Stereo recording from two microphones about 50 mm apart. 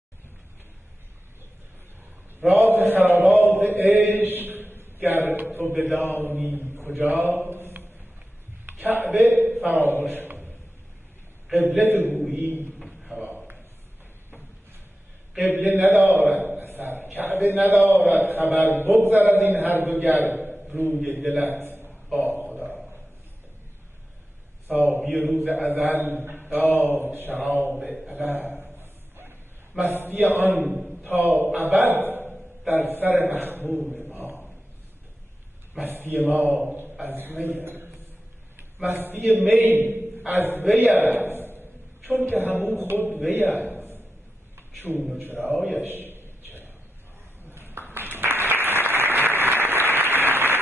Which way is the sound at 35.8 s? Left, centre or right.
Right.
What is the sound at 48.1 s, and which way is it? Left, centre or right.
Applause, right.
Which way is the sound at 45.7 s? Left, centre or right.
Right.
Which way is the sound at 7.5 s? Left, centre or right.
Right.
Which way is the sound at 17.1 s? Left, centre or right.
Right.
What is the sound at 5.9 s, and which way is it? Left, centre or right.
Mantra, right.